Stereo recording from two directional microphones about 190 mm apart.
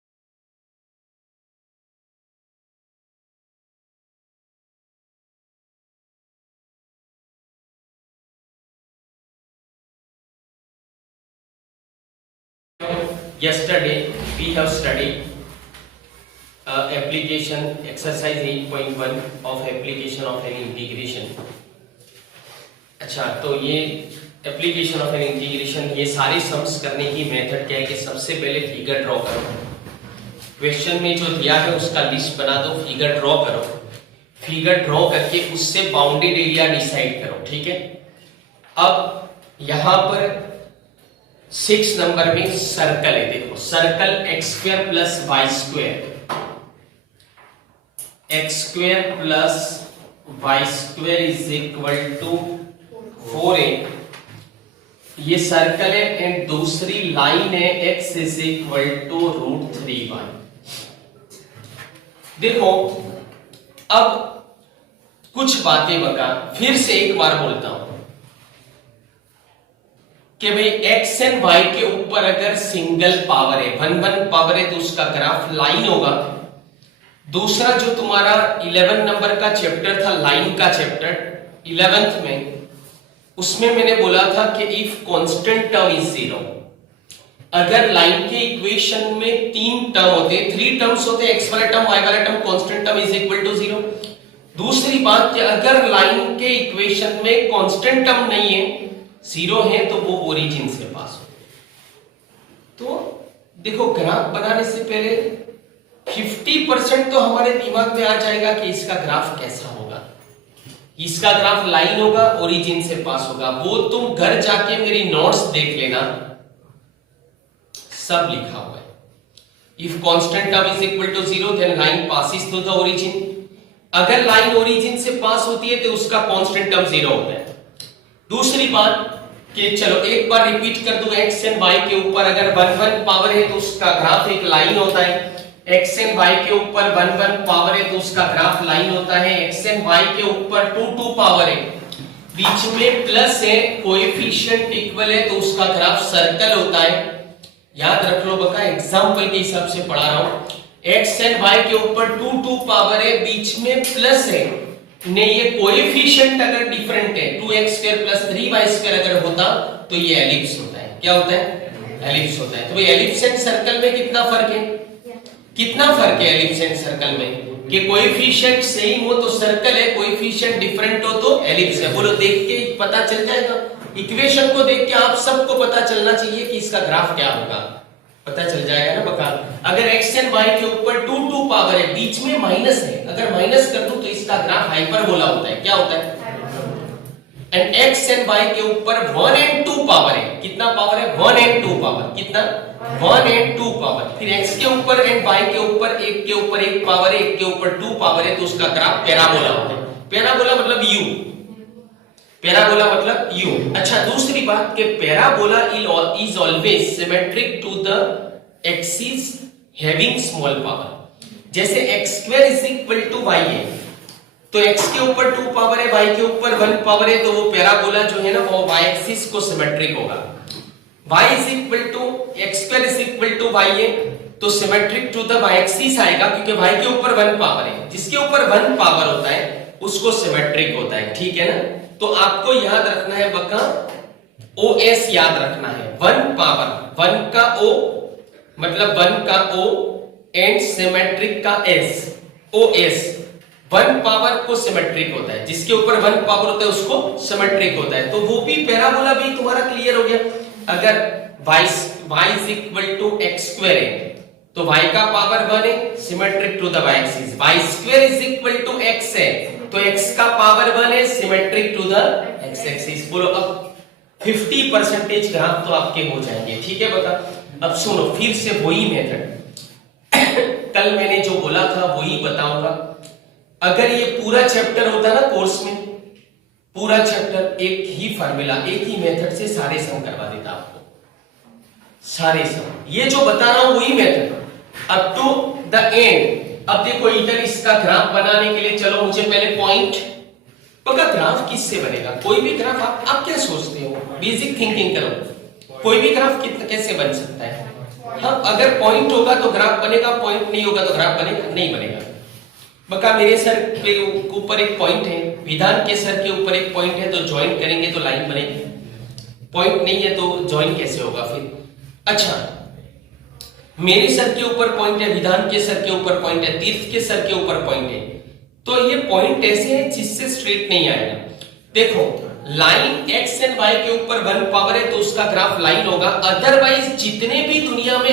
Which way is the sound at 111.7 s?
30° left (ahead or behind).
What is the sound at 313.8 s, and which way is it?
Speech, 30° left (ahead or behind).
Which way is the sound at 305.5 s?
30° left (ahead or behind).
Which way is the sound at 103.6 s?
30° left (ahead or behind).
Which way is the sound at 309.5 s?
35° left (ahead or behind).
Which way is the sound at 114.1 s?
30° left (ahead or behind).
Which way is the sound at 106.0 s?
30° left (ahead or behind).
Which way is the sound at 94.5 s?
30° left (ahead or behind).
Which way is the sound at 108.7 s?
30° left (ahead or behind).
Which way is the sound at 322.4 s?
30° left (ahead or behind).